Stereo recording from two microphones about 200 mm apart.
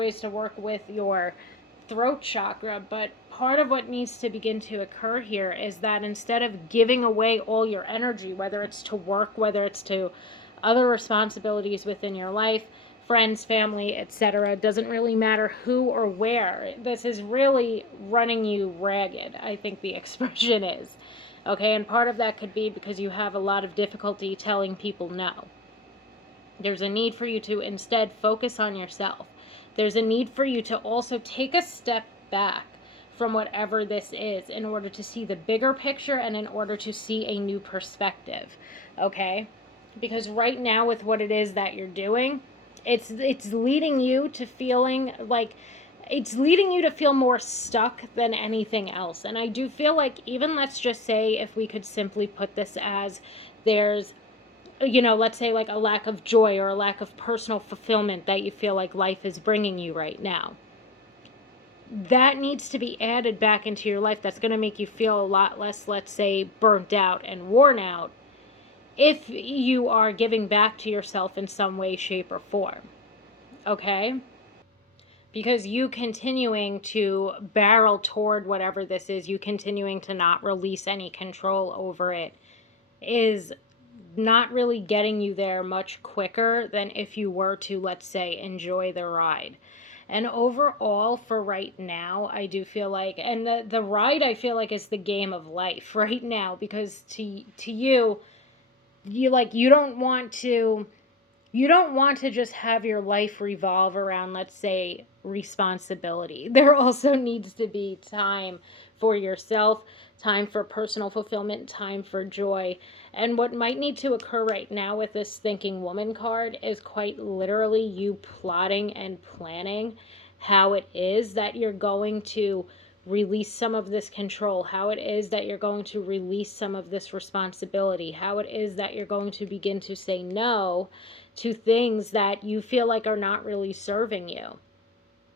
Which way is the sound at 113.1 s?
30° left (ahead or behind).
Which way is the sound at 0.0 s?
30° left (ahead or behind).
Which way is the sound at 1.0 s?
50° left (ahead or behind).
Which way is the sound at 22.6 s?
25° left (ahead or behind).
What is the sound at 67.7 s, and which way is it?
A woman's voice, 30° left (ahead or behind).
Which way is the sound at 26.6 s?
30° left (ahead or behind).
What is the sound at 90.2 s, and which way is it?
A woman's voice, 40° left (ahead or behind).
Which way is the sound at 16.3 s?
30° left (ahead or behind).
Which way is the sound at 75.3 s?
30° left (ahead or behind).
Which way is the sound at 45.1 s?
35° left (ahead or behind).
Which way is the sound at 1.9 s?
30° left (ahead or behind).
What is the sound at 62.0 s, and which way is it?
A woman's voice, 35° left (ahead or behind).